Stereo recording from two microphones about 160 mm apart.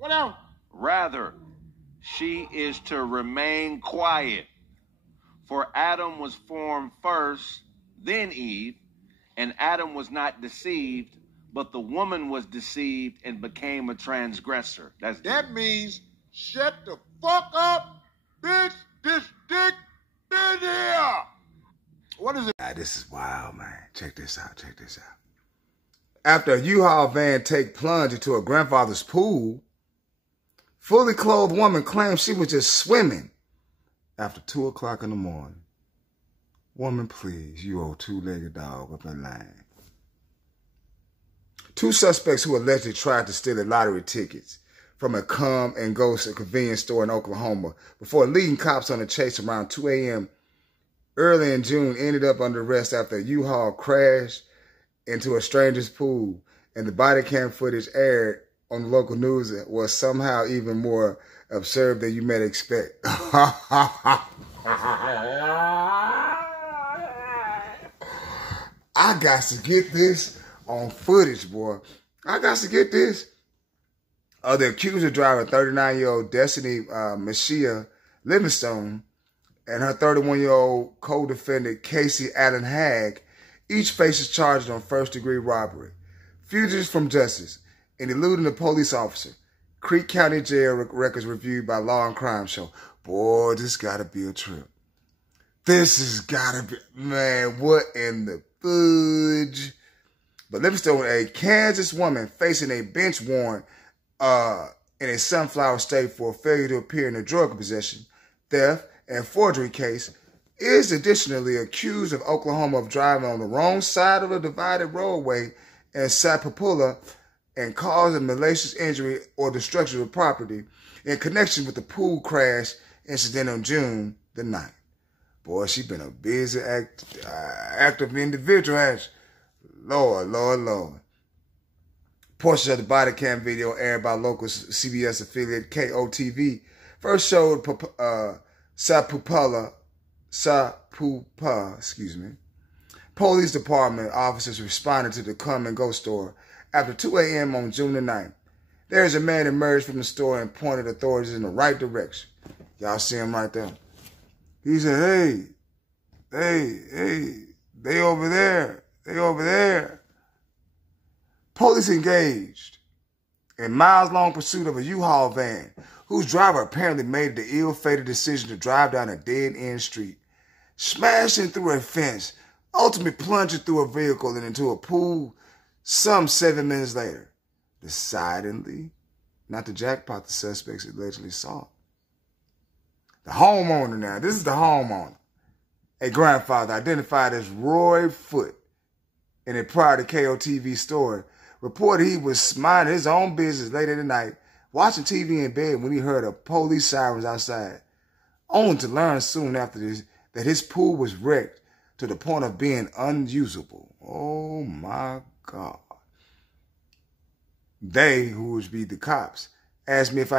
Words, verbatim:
What else? Rather, she is to remain quiet. For Adam was formed first, then Eve, and Adam was not deceived, but the woman was deceived and became a transgressor. That's that deep. Means shut the fuck up, bitch. This dick in here. What is it? Ah, this is wild, man. Check this out. Check this out. After a U-Haul van take plunge into her grandfather's pool, fully clothed woman claims she was just swimming after two o'clock in the morning. Woman, please, you old two-legged dog up in line. Two suspects who allegedly tried to steal lottery tickets from a come and go convenience store in Oklahoma before leading cops on a chase around two A M early in June ended up under arrest after a U-Haul crashed into a stranger's pool, and the body cam footage aired on the local news was somehow even more absurd than you might expect. I got to get this on footage, boy. I got to get this. Uh, the accuser driver, thirty-nine-year-old Destiny uh, Meshia Livingstone, and her thirty-one-year-old co-defendant Casey Allen Hagg, each faces charges on first-degree robbery, fugitives from justice, and eluding a police officer. Creek County Jail records reviewed by Law and Crime Show. Boy, this gotta be a trip. This has gotta be, man, what in the fudge? But Livingstone, a Kansas woman facing a bench warrant uh, in a Sunflower State for failure to appear in a drug possession, theft, and forgery case, is additionally accused of Oklahoma of driving on the wrong side of a divided roadway in Sapopula and causing malicious injury or destruction of property in connection with the pool crash incident on June the ninth. Boy, she been a busy, act, uh, active individual, hasn't she? Lord, Lord, Lord. Portions of the body cam video aired by local C B S affiliate K O T V first showed uh, Sapopula, Sapupa, excuse me, police department officers responded to the come and go store after two A M on June the ninth. There's a man emerged from the store and pointed authorities in the right direction. Y'all see him right there. He said, hey, hey, hey, they over there. They over there. Police engaged in miles-long pursuit of a U-Haul van whose driver apparently made the ill-fated decision to drive down a dead-end street, smashing through a fence, ultimately plunging through a vehicle and into a pool some seven minutes later. Decidedly not the jackpot the suspects allegedly sought. The homeowner now, this is the homeowner, a grandfather identified as Roy Foote, in a prior to K O T V story, reported he was minding his own business late at the night, watching T V in bed when he heard a police sirens outside, only to learn soon after this that his pool was wrecked to the point of being unusable. Oh my God. They, who would be the cops, asked me if I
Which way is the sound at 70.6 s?
Centre (ahead or behind).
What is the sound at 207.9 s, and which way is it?
Speech, centre (ahead or behind).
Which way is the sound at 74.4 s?
5° right (ahead or behind).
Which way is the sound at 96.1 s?
5° left (ahead or behind).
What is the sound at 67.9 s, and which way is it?
Gasp, 35° left (ahead or behind).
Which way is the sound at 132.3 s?
Centre (ahead or behind).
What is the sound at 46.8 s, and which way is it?
Speech, 5° right (ahead or behind).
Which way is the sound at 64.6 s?
25° left (ahead or behind).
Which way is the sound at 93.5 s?
Centre (ahead or behind).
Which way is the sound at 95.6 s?
5° right (ahead or behind).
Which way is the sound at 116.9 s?
5° right (ahead or behind).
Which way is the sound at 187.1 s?
5° right (ahead or behind).